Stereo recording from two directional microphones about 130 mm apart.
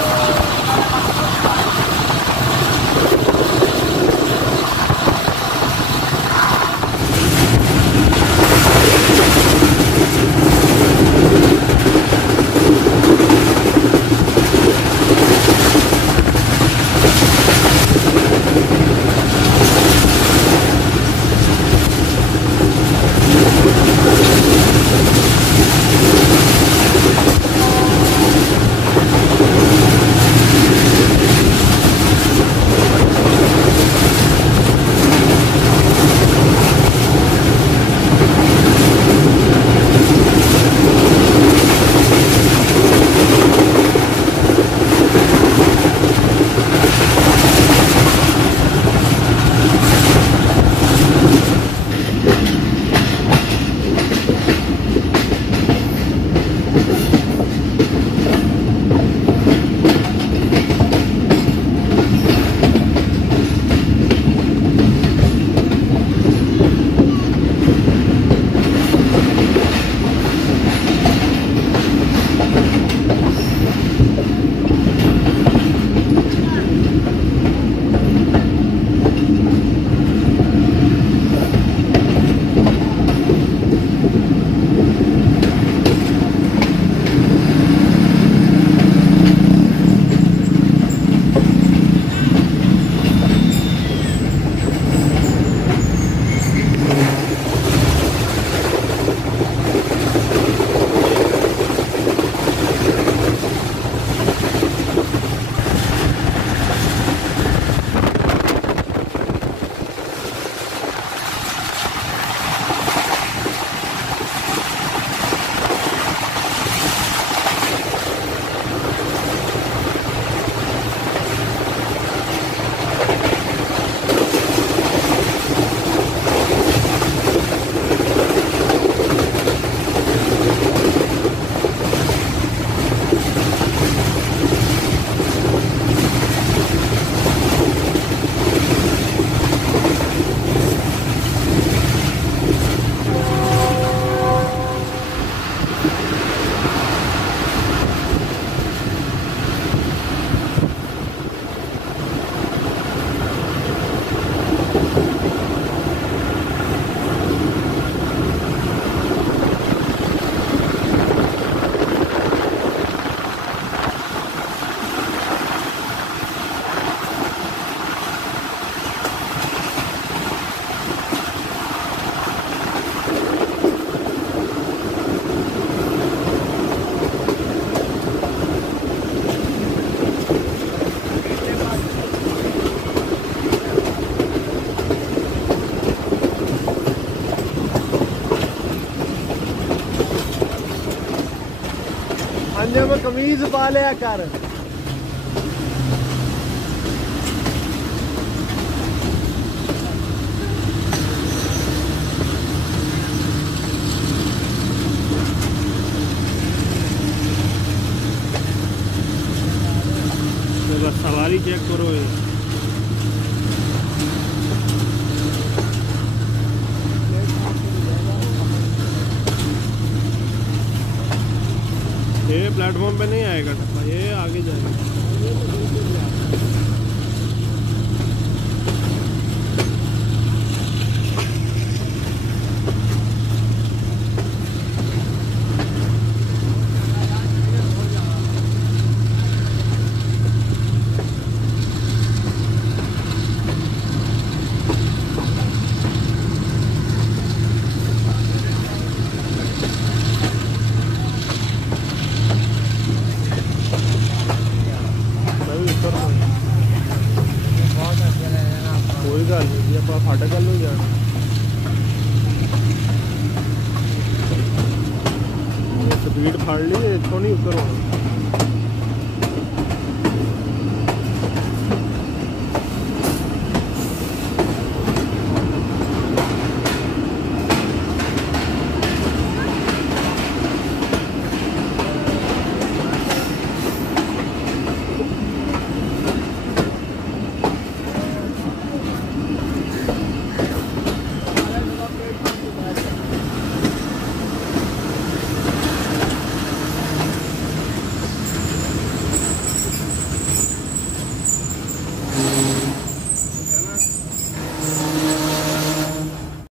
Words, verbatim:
में कमीज पा लिया कर। तो बस सवारी चेक करो ये। ये प्लेटफॉर्म पे नहीं आएगा टप्पा, ये आगे जाएगा। फाटक गल हो जाना स्पीड फाड़ ली, इतों नहीं उतर होना।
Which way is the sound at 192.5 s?
30° left (ahead or behind).